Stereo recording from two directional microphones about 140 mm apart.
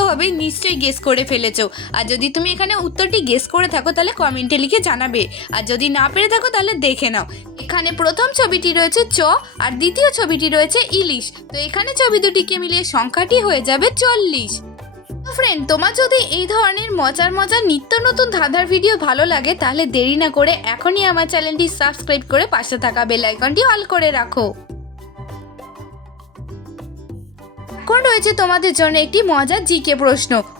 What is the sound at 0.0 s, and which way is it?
A woman's voice, 40° left (ahead or behind).